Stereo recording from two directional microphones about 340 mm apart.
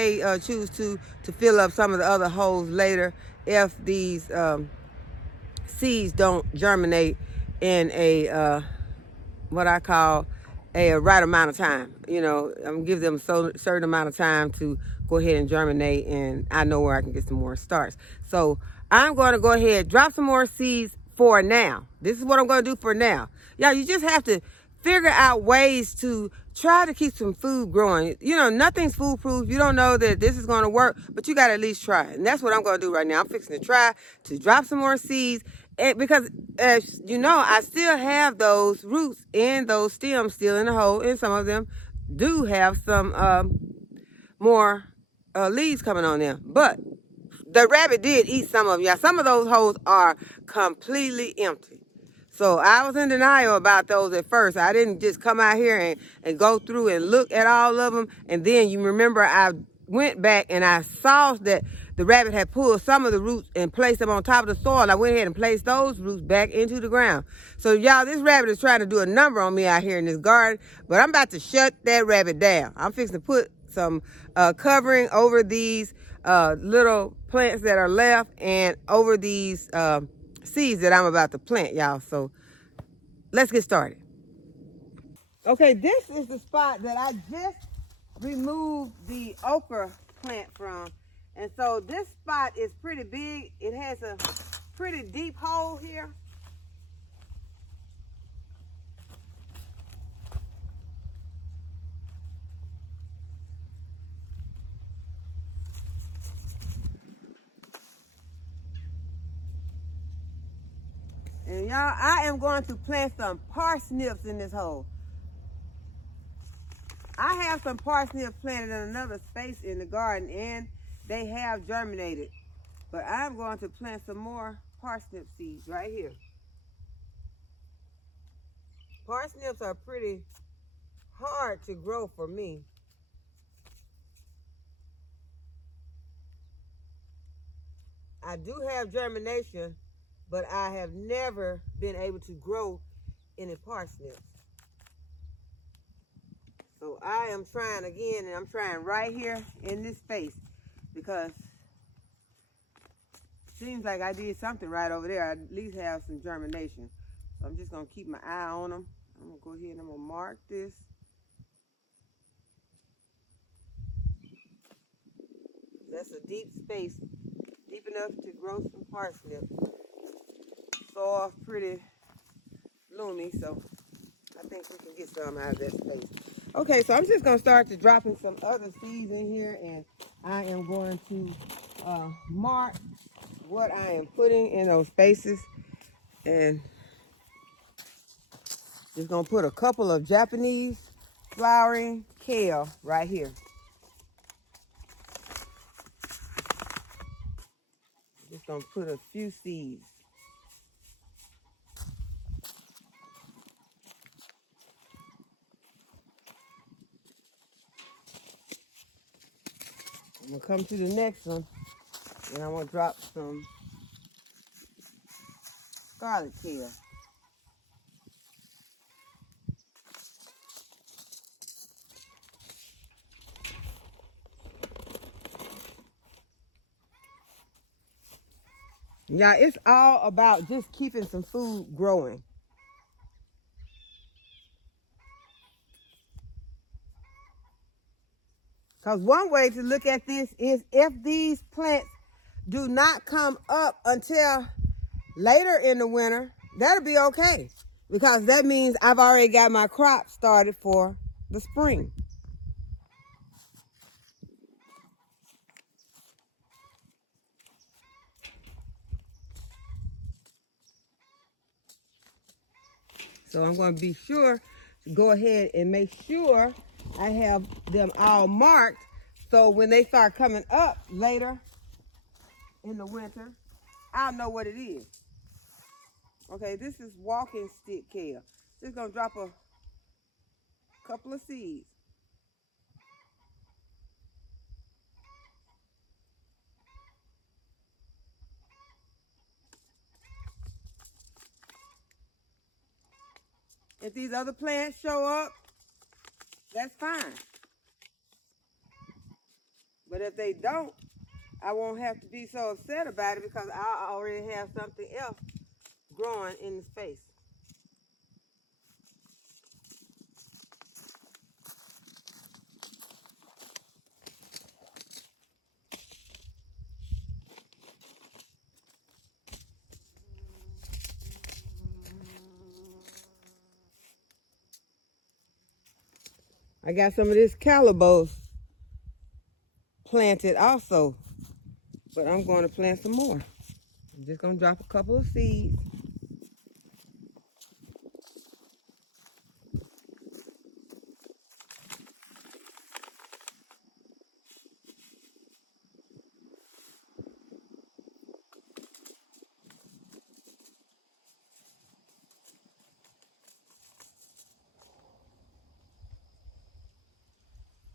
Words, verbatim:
may uh, choose to, to fill up some of the other holes later if these um, seeds don't germinate in a, uh, what I call a, a right amount of time. You know, I'm gonna give them a certain amount of time to go ahead and germinate, and I know where I can get some more starts. So I'm going to go ahead, drop some more seeds for now. This is what I'm going to do for now. Yeah, you just have to figure out ways to try to keep some food growing. You know, nothing's foolproof. You don't know that this is going to work, but you got to at least try it. And that's what I'm going to do right now. I'm fixing to try to drop some more seeds. And because, as you know, I still have those roots and those stems still in the hole, and some of them do have some um, more uh, leaves coming on them. But the rabbit did eat some of them. Yeah, some of those holes are completely empty. So I was in denial about those at first. I didn't just come out here and, and go through and look at all of them. And then you remember I went back and I saw that the rabbit had pulled some of the roots and placed them on top of the soil. I went ahead and placed those roots back into the ground. So y'all, this rabbit is trying to do a number on me out here in this garden, but I'm about to shut that rabbit down. I'm fixing to put some uh, covering over these uh, little plants that are left and over these uh, seeds that I'm about to plant, y'all. So let's get started. Okay, this is the spot that I just removed the okra plant from. And so this spot is pretty big. It has a pretty deep hole here. And y'all, I am going to plant some parsnips in this hole. I have some parsnips planted in another space in the garden, and they have germinated. But I'm going to plant some more parsnip seeds right here. Parsnips are pretty hard to grow for me. I do have germination, but I have never been able to grow any parsnips. So I am trying again, and I'm trying right here in this space, because it seems like I did something right over there. I at least have some germination. So I'm just gonna keep my eye on them. I'm gonna go ahead and I'm gonna mark this. That's a deep space, deep enough to grow some parsnips. Soil pretty loomy, so I think we can get some out of that space. Okay, so I'm just going to start to dropping some other seeds in here, and I am going to uh, mark what I am putting in those spaces. And Just gonna put a couple of Japanese flowering kale right here. Just gonna put a few seeds. I'm gonna come to the next one, and I'm gonna drop some scarlet kale. Yeah, it's all about just keeping some food growing. Because one way to look at this is if these plants do not come up until later in the winter, that'll be okay. Because that means I've already got my crop started for the spring. So I'm going to be sure to go ahead and make sure I have them all marked, so when they start coming up later in the winter, I'll know what it is. Okay, this is walking stick kale. Just gonna drop a couple of seeds. If these other plants show up, that's fine. But if they don't, I won't have to be so upset about it because I already have something else growing in the space. I got some of this Calabos planted also, but I'm going to plant some more. I'm just going to drop a couple of seeds.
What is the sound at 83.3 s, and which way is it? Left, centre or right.
Speech, centre.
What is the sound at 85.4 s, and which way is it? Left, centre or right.
Speech, left.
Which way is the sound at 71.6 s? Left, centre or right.
Centre.